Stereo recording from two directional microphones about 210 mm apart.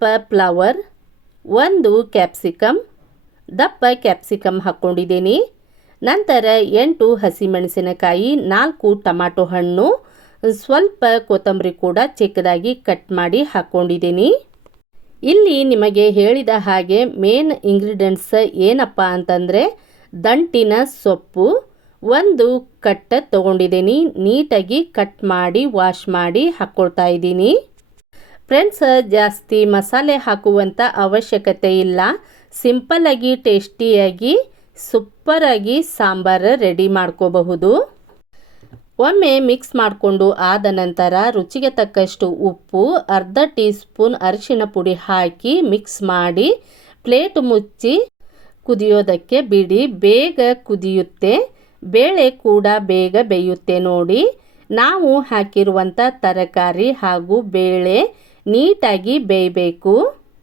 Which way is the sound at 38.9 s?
Centre (ahead or behind).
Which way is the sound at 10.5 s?
Centre (ahead or behind).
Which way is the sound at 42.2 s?
Centre (ahead or behind).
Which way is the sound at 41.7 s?
20° left (ahead or behind).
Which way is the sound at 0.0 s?
Centre (ahead or behind).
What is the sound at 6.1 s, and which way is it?
A woman's voice, centre (ahead or behind).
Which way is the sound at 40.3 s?
Centre (ahead or behind).